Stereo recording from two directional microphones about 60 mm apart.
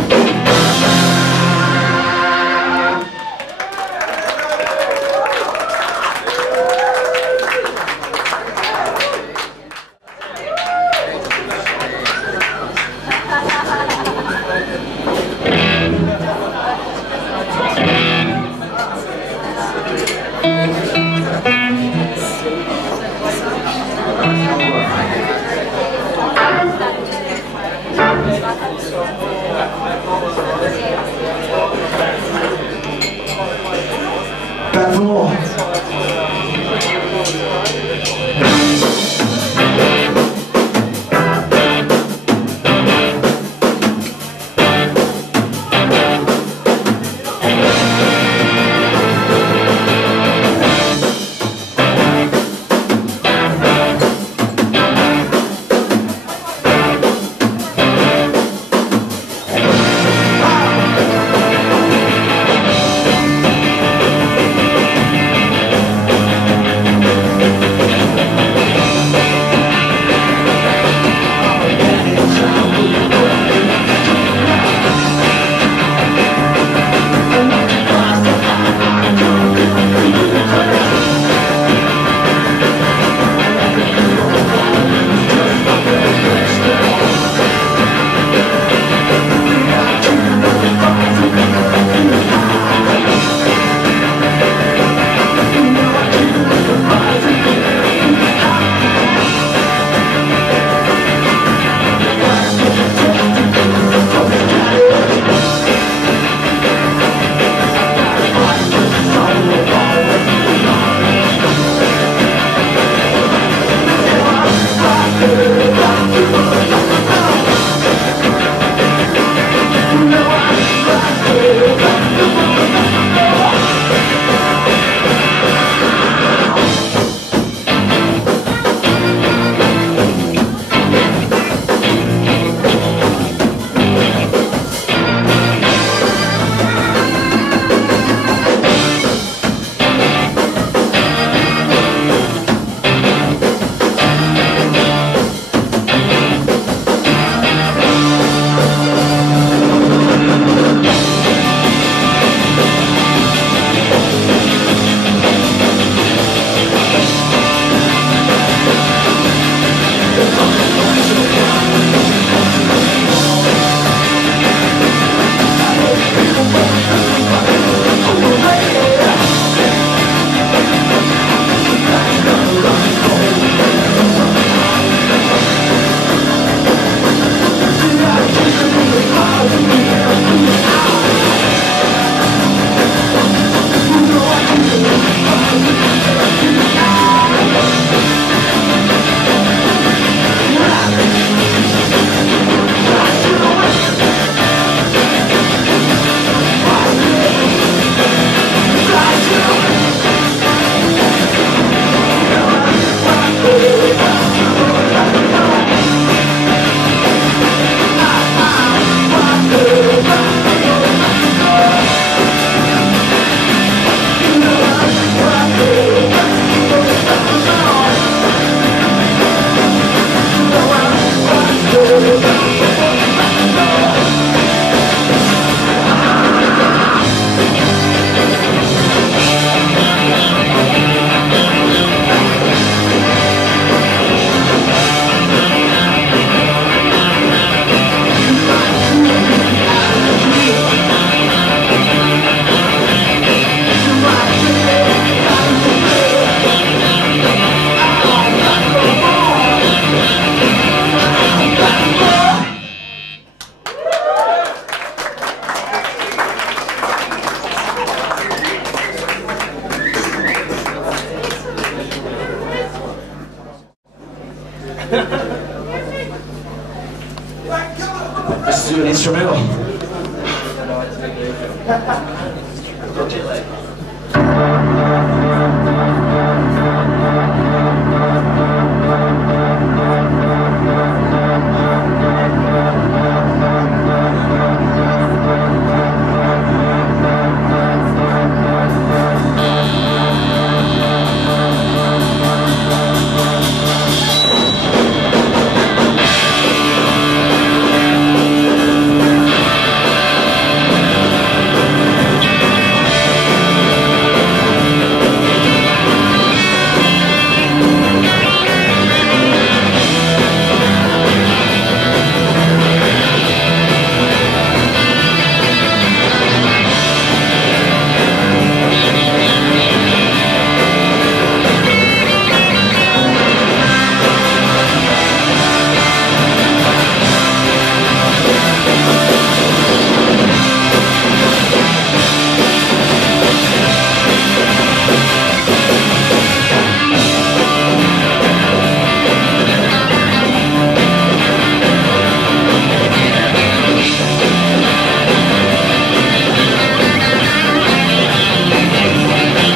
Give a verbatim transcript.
Back for more. Let's do an instrumental.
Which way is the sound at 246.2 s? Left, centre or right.
Centre.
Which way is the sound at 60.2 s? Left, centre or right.
Centre.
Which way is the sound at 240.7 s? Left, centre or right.
Left.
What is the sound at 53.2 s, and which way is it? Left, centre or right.
Music, centre.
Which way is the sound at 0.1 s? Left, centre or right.
Centre.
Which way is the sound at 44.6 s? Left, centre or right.
Centre.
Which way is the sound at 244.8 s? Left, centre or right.
Centre.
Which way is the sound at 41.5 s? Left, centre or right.
Centre.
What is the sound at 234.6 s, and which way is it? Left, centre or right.
Music, left.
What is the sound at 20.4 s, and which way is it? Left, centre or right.
Music, left.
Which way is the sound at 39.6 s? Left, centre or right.
Centre.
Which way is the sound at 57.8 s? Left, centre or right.
Left.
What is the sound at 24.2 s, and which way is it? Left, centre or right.
Music, left.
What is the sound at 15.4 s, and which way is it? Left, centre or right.
Music, centre.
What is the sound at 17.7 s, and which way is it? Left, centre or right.
Music, centre.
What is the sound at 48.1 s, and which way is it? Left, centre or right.
Music, centre.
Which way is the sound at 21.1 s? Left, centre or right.
Centre.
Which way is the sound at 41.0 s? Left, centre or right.
Centre.